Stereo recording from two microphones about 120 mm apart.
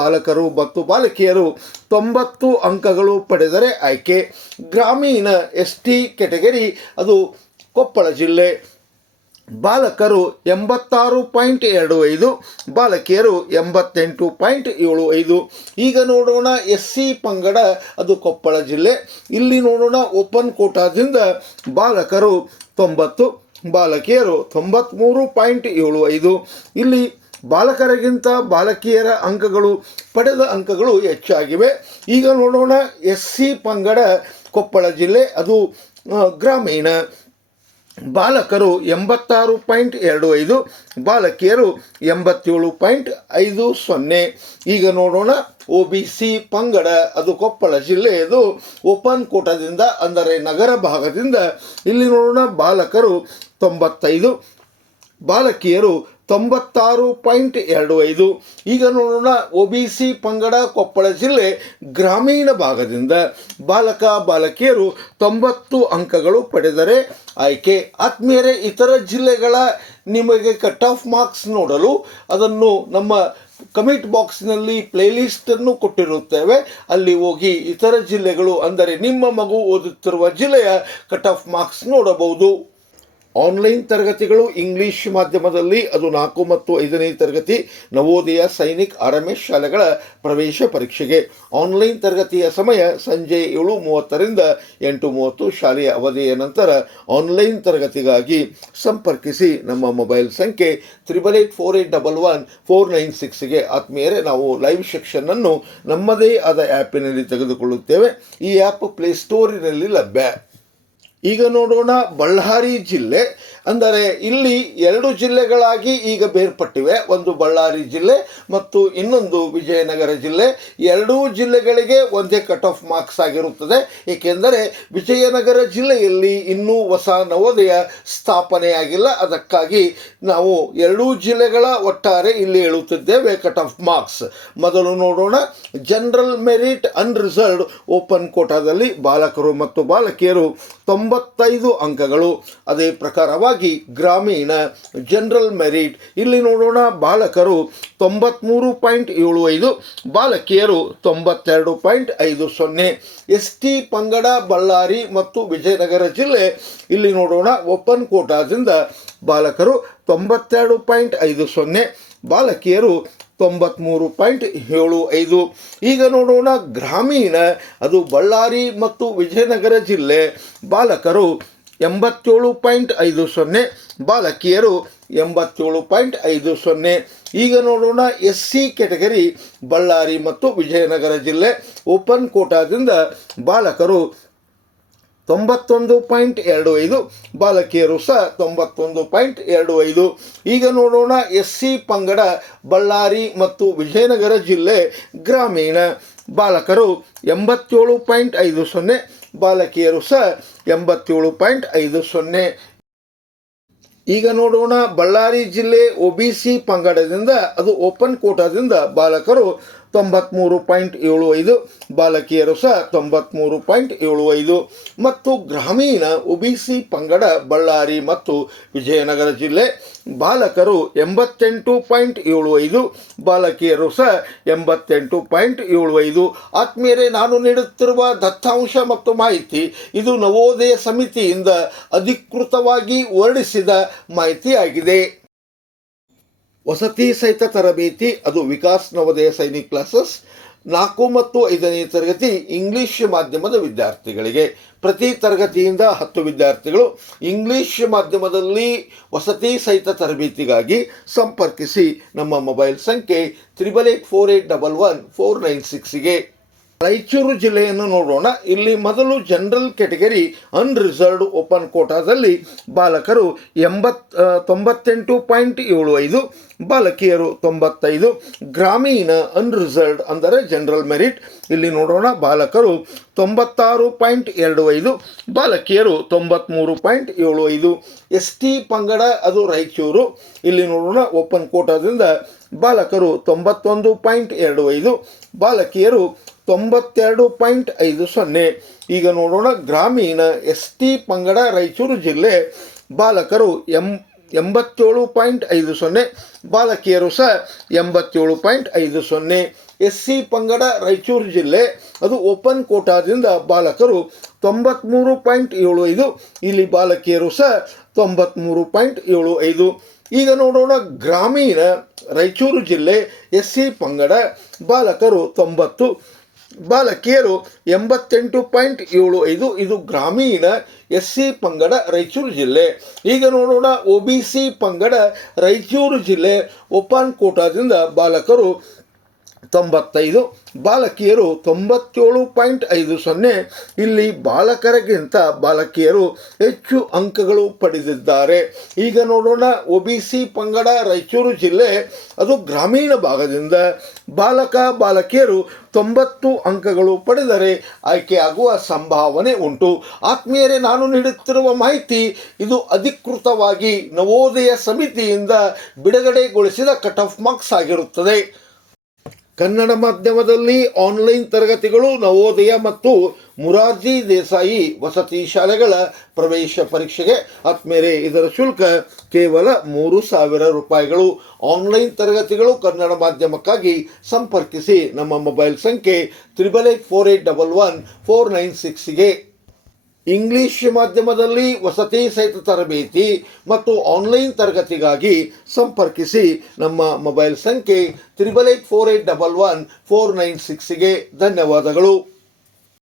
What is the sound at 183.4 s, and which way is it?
Speech, 25° right (ahead or behind).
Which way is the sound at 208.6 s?
50° right (ahead or behind).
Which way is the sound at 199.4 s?
35° right (ahead or behind).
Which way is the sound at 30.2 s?
45° right (ahead or behind).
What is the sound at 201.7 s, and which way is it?
Speech, 30° right (ahead or behind).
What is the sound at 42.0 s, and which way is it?
Speech, 35° right (ahead or behind).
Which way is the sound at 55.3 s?
60° right (ahead or behind).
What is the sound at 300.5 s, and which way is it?
Speech, 40° right (ahead or behind).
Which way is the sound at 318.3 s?
5° right (ahead or behind).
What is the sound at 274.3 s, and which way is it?
Speech, 35° right (ahead or behind).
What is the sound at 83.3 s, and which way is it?
Speech, 25° right (ahead or behind).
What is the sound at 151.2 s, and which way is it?
Speech, 20° right (ahead or behind).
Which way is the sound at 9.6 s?
20° right (ahead or behind).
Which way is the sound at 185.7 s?
50° right (ahead or behind).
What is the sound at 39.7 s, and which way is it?
Speech, 40° right (ahead or behind).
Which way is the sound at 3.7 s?
40° right (ahead or behind).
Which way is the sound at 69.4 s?
35° right (ahead or behind).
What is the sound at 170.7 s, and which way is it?
Speech, 15° right (ahead or behind).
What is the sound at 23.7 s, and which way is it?
Speech, 70° right (ahead or behind).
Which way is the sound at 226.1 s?
50° right (ahead or behind).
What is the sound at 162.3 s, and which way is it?
Speech, 85° right.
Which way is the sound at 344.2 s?
20° right (ahead or behind).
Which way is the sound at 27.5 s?
25° right (ahead or behind).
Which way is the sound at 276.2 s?
15° right (ahead or behind).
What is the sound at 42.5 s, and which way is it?
Speech, 45° right (ahead or behind).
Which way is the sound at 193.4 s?
35° right (ahead or behind).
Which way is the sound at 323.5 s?
45° right (ahead or behind).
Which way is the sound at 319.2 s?
35° right (ahead or behind).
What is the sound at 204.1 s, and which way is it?
Speech, 40° right (ahead or behind).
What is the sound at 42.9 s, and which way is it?
Speech, 35° right (ahead or behind).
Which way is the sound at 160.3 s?
55° right (ahead or behind).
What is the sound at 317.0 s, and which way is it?
Speech, 25° right (ahead or behind).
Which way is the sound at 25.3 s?
60° right (ahead or behind).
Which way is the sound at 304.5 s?
20° right (ahead or behind).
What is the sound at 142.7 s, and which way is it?
Speech, 40° right (ahead or behind).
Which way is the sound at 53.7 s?
65° right (ahead or behind).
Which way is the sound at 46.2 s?
40° right (ahead or behind).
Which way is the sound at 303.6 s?
50° right (ahead or behind).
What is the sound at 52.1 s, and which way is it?
Music, 30° right (ahead or behind).